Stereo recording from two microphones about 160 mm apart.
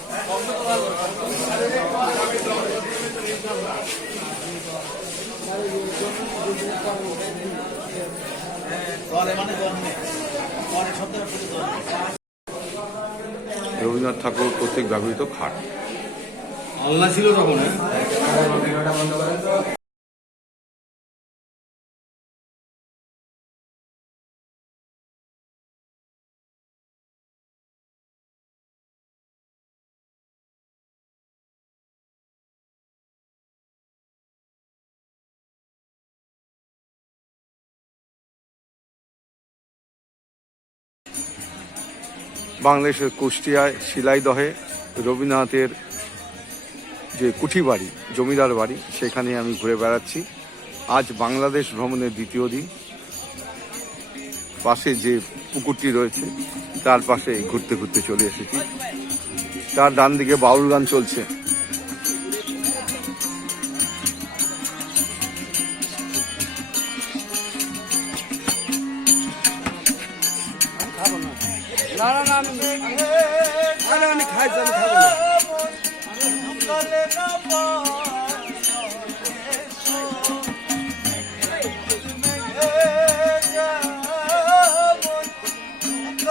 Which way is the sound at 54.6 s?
20° right (ahead or behind).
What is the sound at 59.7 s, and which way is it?
Speech, 15° right (ahead or behind).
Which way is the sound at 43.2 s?
10° right (ahead or behind).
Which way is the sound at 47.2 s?
Centre (ahead or behind).